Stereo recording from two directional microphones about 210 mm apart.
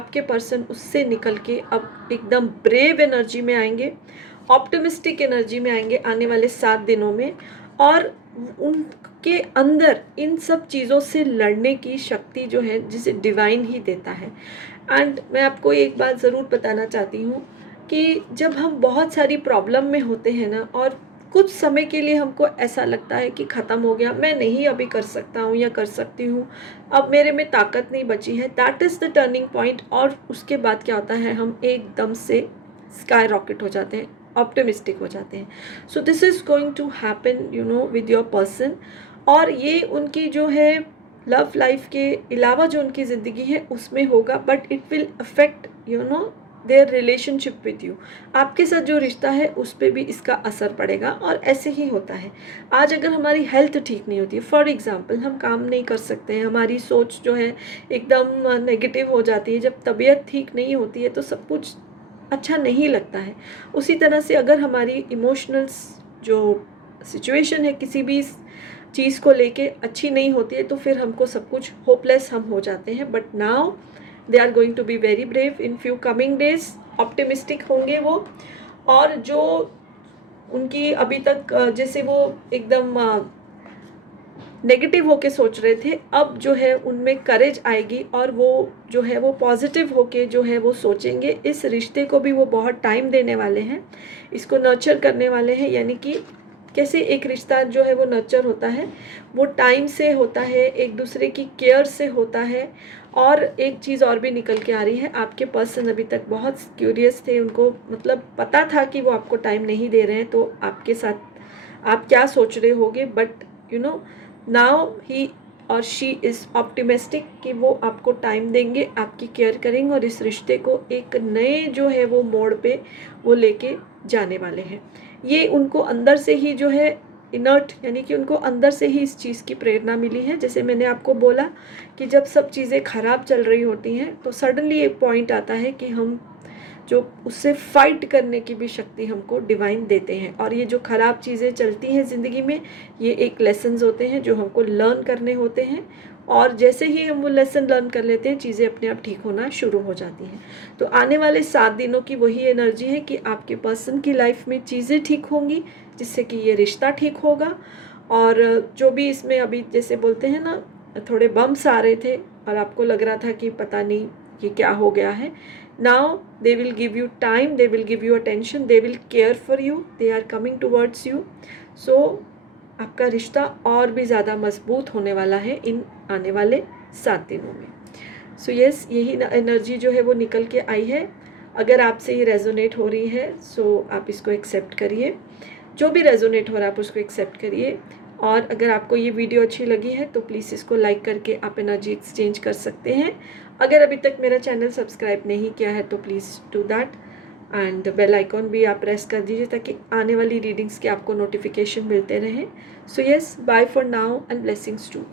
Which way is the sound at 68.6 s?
50° right (ahead or behind).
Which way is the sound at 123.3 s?
50° right (ahead or behind).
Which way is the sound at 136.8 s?
50° right (ahead or behind).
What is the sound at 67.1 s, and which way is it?
A woman's voice, 55° right (ahead or behind).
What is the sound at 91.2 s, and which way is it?
A woman's voice, 50° right (ahead or behind).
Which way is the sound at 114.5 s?
55° right (ahead or behind).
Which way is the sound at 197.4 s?
50° right (ahead or behind).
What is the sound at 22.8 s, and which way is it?
A woman's voice, 50° right (ahead or behind).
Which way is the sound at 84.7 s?
50° right (ahead or behind).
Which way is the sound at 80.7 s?
55° right (ahead or behind).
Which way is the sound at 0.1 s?
50° right (ahead or behind).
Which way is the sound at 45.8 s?
50° right (ahead or behind).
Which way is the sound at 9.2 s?
50° right (ahead or behind).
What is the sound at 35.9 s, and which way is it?
A woman's voice, 50° right (ahead or behind).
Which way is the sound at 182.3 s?
50° right (ahead or behind).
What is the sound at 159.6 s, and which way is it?
A woman's voice, 50° right (ahead or behind).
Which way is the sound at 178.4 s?
45° right (ahead or behind).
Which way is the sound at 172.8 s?
50° right (ahead or behind).